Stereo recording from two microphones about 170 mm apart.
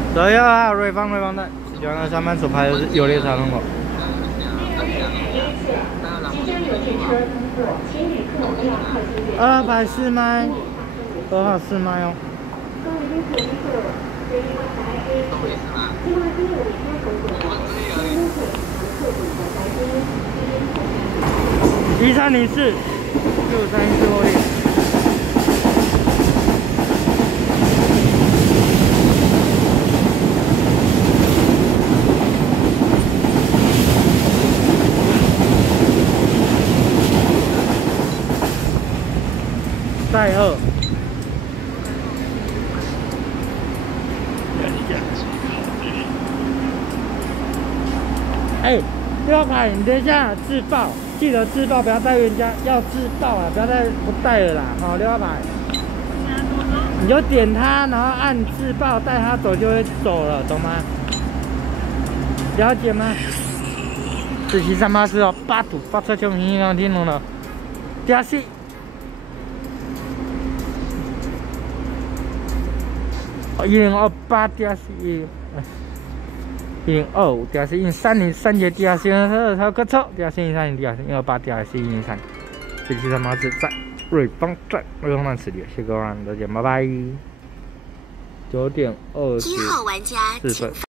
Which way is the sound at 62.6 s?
40° right (ahead or behind).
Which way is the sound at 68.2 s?
35° right (ahead or behind).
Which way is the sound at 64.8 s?
25° right (ahead or behind).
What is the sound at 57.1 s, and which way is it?
Speech, 40° right (ahead or behind).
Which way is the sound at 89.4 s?
5° right (ahead or behind).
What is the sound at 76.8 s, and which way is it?
Speech, 35° right (ahead or behind).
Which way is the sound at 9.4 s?
30° right (ahead or behind).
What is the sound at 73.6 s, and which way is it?
Speech, 30° right (ahead or behind).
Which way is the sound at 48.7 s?
40° right (ahead or behind).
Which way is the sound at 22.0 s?
40° right (ahead or behind).